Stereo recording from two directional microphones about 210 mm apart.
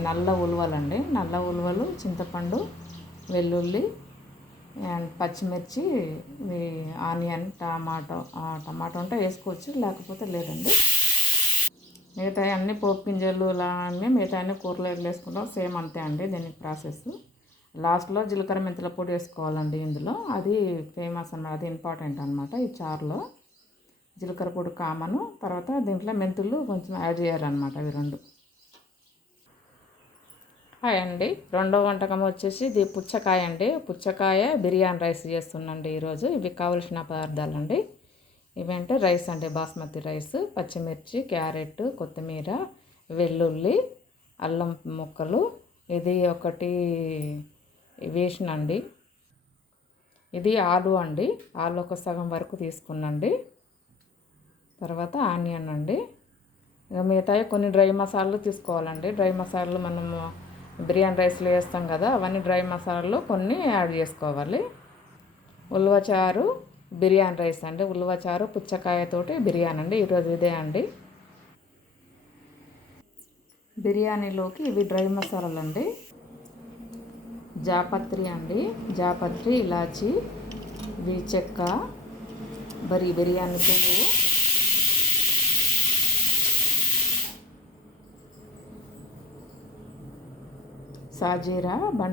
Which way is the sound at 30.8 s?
20° left (ahead or behind).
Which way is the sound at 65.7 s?
20° left (ahead or behind).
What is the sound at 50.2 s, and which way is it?
A woman's voice, 25° left (ahead or behind).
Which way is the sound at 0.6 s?
15° left (ahead or behind).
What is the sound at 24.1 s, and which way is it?
A woman's voice, 15° left (ahead or behind).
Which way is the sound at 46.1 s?
30° left (ahead or behind).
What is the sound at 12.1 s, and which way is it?
Speech, 10° left (ahead or behind).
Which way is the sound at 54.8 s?
30° left (ahead or behind).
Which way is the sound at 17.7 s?
15° left (ahead or behind).